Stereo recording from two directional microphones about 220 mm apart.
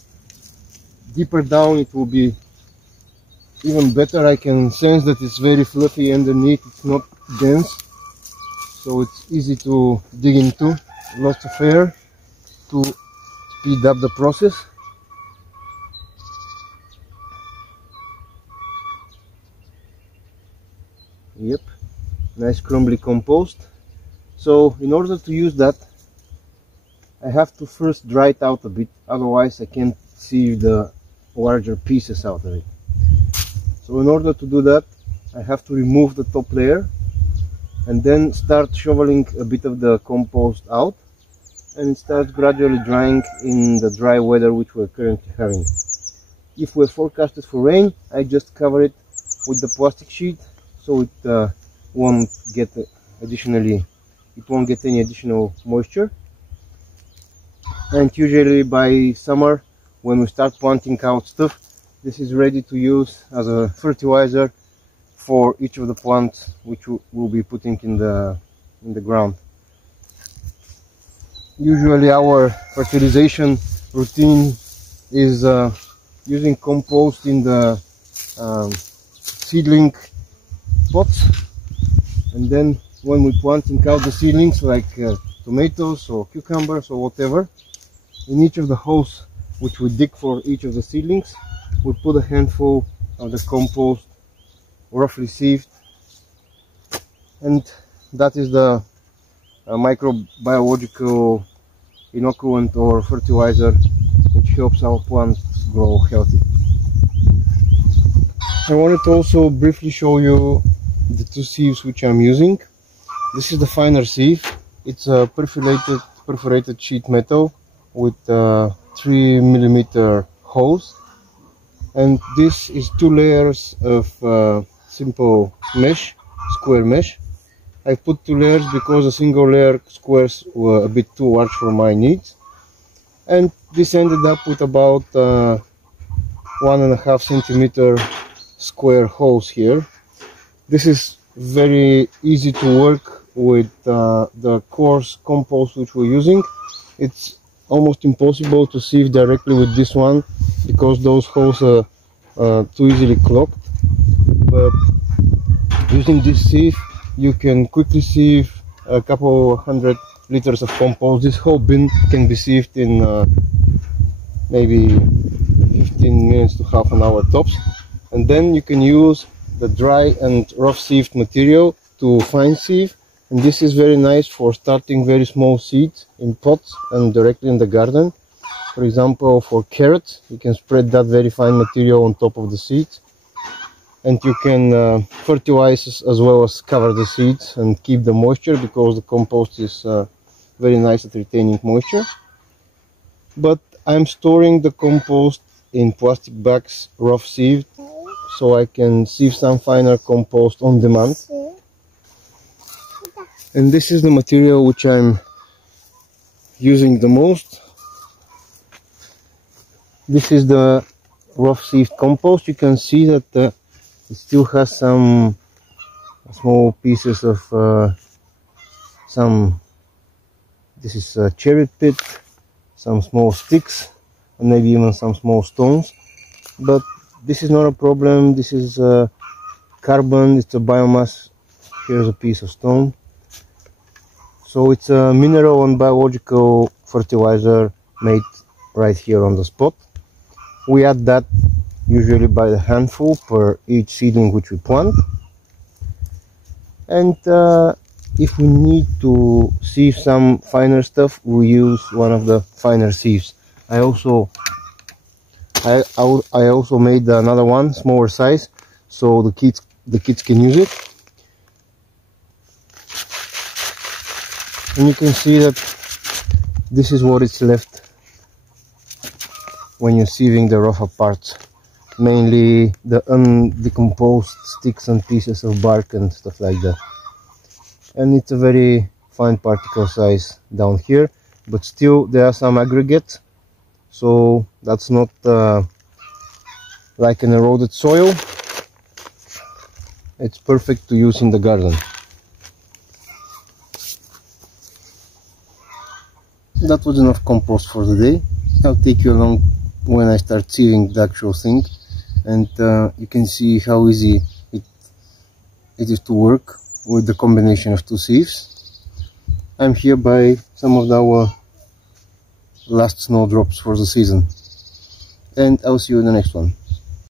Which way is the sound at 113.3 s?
30° right (ahead or behind).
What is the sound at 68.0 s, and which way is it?
Speech, 10° right (ahead or behind).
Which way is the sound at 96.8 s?
10° right (ahead or behind).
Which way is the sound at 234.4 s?
10° right (ahead or behind).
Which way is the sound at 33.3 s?
10° left (ahead or behind).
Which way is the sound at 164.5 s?
25° right (ahead or behind).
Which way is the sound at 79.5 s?
15° right (ahead or behind).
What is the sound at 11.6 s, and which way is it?
Speech, 15° right (ahead or behind).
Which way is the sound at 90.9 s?
10° right (ahead or behind).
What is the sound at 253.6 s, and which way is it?
Speech, 10° left (ahead or behind).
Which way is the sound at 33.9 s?
15° right (ahead or behind).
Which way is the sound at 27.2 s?
15° right (ahead or behind).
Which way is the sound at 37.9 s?
10° right (ahead or behind).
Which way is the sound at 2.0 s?
10° right (ahead or behind).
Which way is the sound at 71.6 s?
10° right (ahead or behind).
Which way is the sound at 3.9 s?
20° right (ahead or behind).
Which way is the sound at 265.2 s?
20° right (ahead or behind).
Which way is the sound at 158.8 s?
30° right (ahead or behind).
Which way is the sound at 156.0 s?
25° right (ahead or behind).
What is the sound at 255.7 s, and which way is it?
Speech, 20° right (ahead or behind).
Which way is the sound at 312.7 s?
20° left (ahead or behind).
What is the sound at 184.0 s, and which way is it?
Speech, 30° right (ahead or behind).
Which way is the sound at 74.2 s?
15° right (ahead or behind).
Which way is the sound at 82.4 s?
15° right (ahead or behind).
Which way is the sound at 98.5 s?
20° right (ahead or behind).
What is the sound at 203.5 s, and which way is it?
Speech, 40° left (ahead or behind).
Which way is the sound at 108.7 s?
40° right (ahead or behind).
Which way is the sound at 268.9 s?
5° right (ahead or behind).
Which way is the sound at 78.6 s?
10° left (ahead or behind).